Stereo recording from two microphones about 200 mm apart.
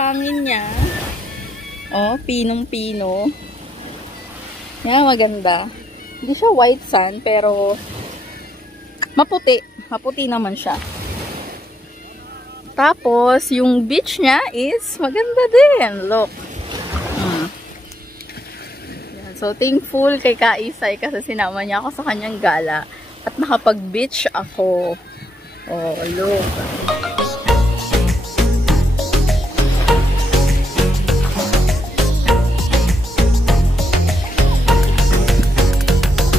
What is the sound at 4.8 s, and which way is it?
Speech, 25° left (ahead or behind).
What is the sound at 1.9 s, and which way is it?
Speech, 30° left (ahead or behind).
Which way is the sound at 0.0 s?
35° left (ahead or behind).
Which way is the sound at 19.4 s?
15° left (ahead or behind).